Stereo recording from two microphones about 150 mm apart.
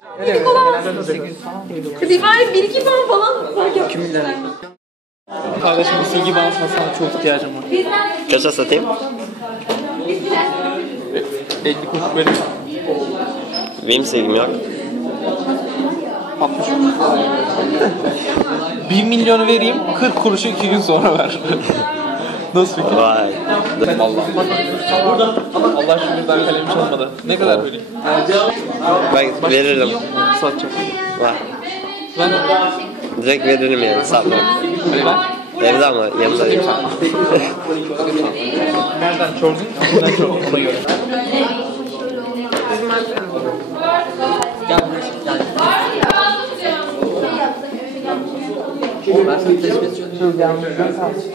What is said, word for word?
Bir kolamazsın. Bir bari bir iki puan falan fark yok. Kümüller. Kardeşim bir silgi balansına sana çok ihtiyacım var. Kaça satayım? elli kuruş verin. Benim silgim yok. altmış. bir milyonu vereyim, kırk kuruşu iki gün sonra ver. Nasıl fikir? Vay. Vallahi. Burada. Allah şükür daha kalem hiç olmadı. Ne kadar vereyim? Ben veririm. Satacağım. Var. Ben direkt veririm yani, satmam. Öyle ver. Evde ama yanımda değil. Nereden çordun? Nereden çordun? Ona göre. Gel buraya. Ben sana tespit ediyorum.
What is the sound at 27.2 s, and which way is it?
Speech, 35° right (ahead or behind).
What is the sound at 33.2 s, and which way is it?
Speech, 60° right (ahead or behind).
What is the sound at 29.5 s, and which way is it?
Speech, 60° right (ahead or behind).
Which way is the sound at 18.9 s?
40° right (ahead or behind).